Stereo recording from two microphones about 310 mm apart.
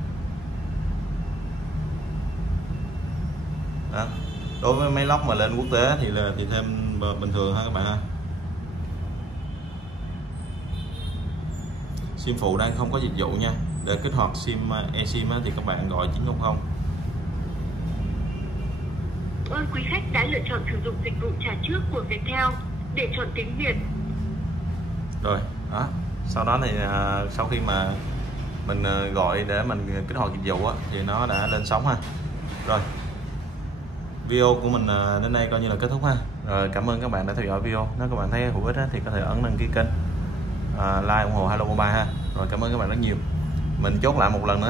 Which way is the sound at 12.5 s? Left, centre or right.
Centre.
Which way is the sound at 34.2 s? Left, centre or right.
Centre.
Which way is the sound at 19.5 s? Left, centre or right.
Centre.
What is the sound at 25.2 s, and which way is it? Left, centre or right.
A man's voice, centre.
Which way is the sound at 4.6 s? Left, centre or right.
Centre.